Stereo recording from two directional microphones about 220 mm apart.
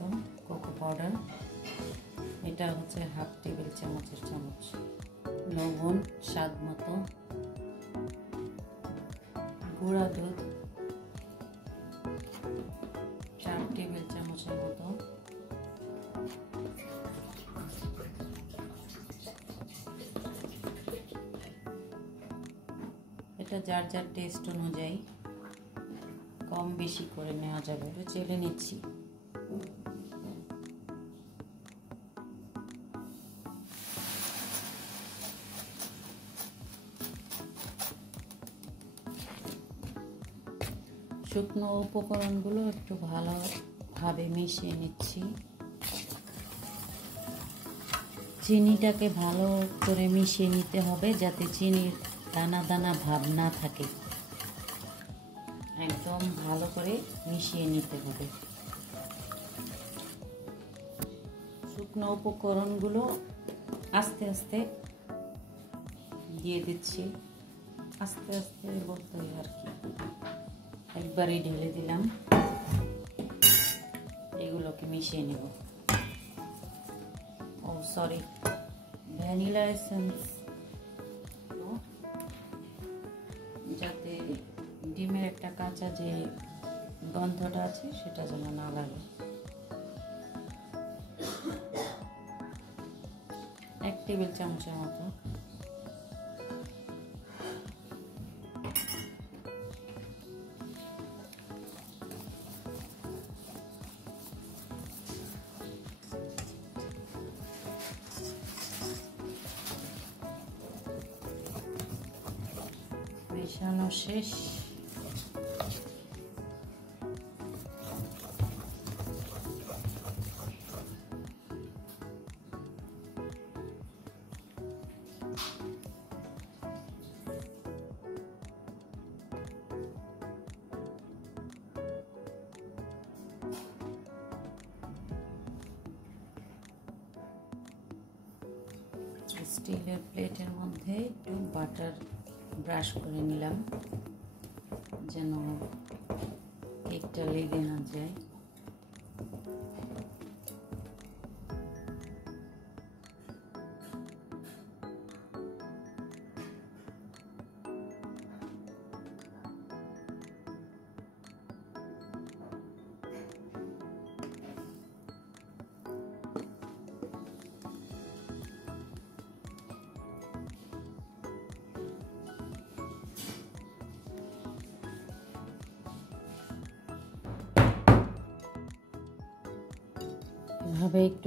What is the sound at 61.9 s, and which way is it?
Speech, 30° right (ahead or behind).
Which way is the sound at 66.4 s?
30° right (ahead or behind).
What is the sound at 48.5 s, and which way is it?
Speech, 35° right (ahead or behind).